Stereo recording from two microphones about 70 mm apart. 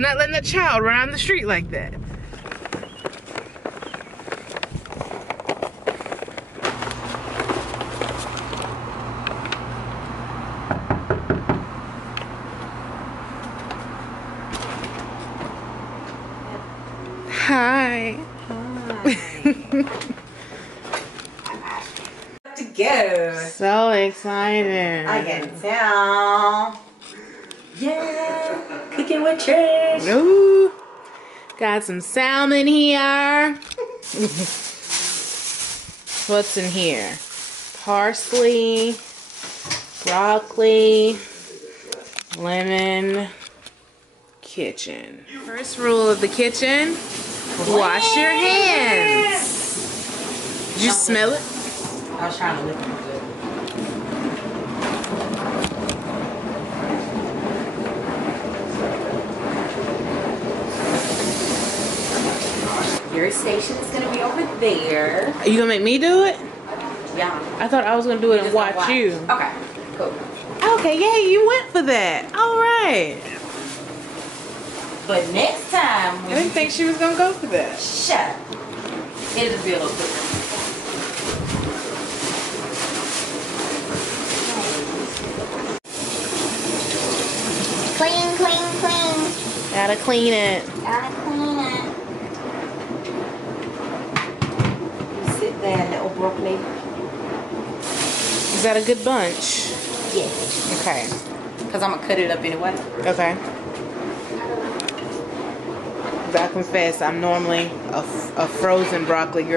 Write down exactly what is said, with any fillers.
Not letting the child run on the street like that. Hi. Hi. To go. So excited. I can tell. Yeah. Cooking with Trish. Ooh. Got some salmon here. What's in here? Parsley, broccoli, lemon, kitchen. First rule of the kitchen, wash your hands. Did you smell it? I was trying to lick it good. Your station is going to be over there. Are you going to make me do it? Yeah. I thought I was going to do it and watch, watch you. Okay, cool. Okay, yeah, you went for that. All right. But next time... I didn't think she was going to go for that. Shut up. It'll just be a little quicker. Clean, clean, clean. Gotta clean it. Gotta clean it. You sit there, little broccoli. Is that a good bunch? Yes. Okay. Because I'm going to cut it up anyway. Okay. I can confess, I'm normally a, a frozen broccoli girl.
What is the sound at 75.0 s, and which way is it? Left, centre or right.
A woman's voice, centre.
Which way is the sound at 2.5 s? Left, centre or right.
Left.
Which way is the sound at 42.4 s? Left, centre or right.
Centre.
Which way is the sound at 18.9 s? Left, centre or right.
Centre.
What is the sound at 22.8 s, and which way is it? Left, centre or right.
Speech, centre.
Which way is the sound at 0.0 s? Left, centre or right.
Centre.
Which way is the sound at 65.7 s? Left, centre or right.
Centre.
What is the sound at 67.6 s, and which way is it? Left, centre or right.
Speech, centre.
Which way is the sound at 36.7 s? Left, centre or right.
Centre.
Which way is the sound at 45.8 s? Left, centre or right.
Centre.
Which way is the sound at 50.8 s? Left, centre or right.
Centre.